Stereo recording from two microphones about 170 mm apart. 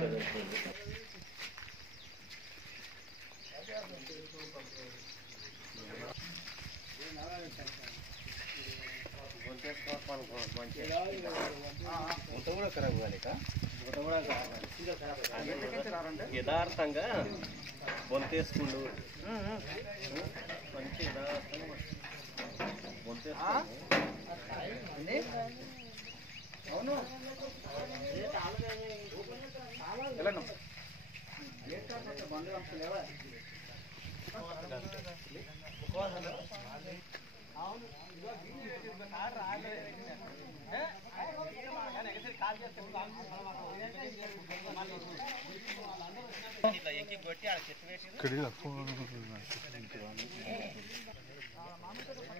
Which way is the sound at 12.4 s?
55° right (ahead or behind).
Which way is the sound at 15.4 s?
10° left (ahead or behind).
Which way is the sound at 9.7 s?
5° left (ahead or behind).